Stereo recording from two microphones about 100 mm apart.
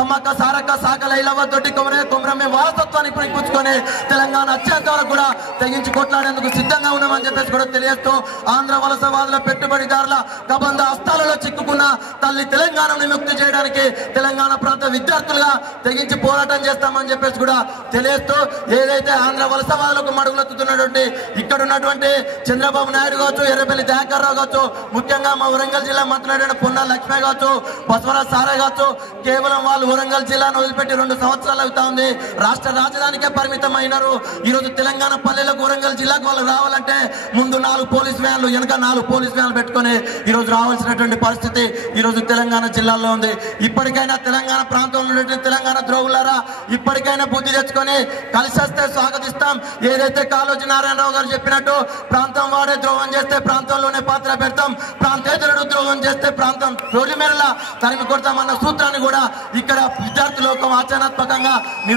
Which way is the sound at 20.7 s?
45° right (ahead or behind).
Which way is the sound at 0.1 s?
40° right (ahead or behind).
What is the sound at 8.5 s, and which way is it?
A man's voice, 40° right (ahead or behind).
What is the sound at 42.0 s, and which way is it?
A man's voice, 50° right (ahead or behind).